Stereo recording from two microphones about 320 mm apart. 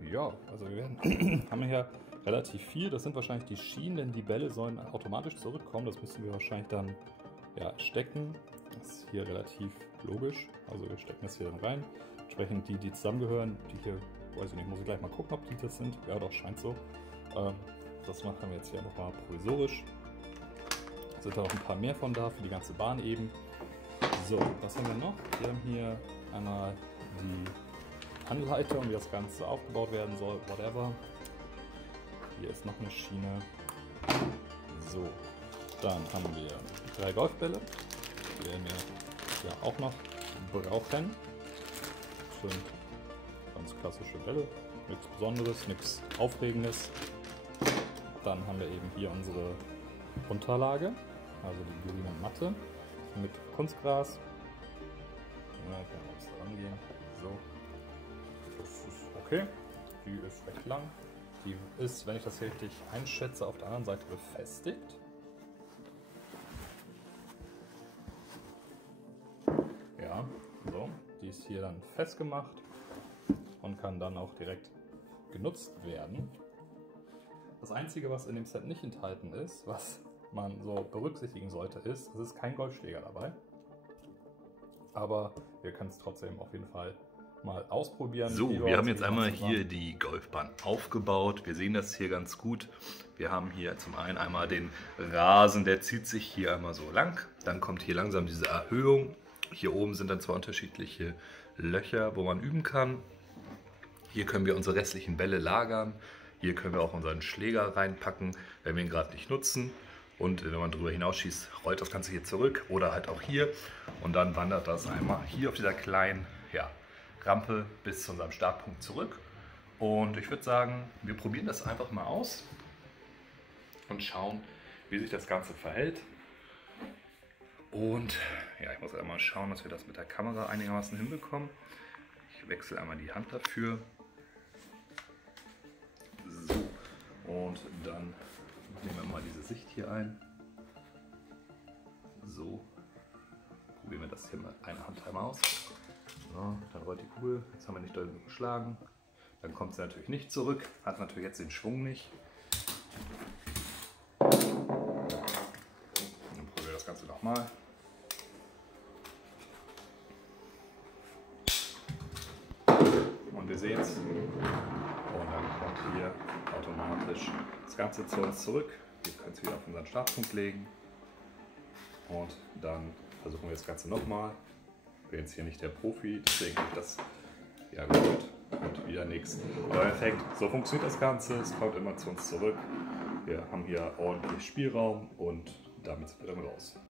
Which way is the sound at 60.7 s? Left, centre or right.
Centre.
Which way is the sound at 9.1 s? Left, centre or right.
Centre.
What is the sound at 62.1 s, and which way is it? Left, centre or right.
Speech, centre.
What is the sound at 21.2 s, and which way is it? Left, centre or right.
Speech, centre.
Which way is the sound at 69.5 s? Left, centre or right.
Centre.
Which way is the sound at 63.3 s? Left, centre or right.
Centre.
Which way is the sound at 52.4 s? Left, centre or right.
Centre.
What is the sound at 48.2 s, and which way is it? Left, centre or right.
Speech, centre.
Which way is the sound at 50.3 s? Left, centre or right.
Centre.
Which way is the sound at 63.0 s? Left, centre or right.
Centre.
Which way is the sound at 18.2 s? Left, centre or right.
Right.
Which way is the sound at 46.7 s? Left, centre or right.
Centre.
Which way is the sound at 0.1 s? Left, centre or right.
Centre.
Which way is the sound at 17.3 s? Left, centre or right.
Centre.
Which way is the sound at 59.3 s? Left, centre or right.
Centre.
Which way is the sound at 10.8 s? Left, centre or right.
Centre.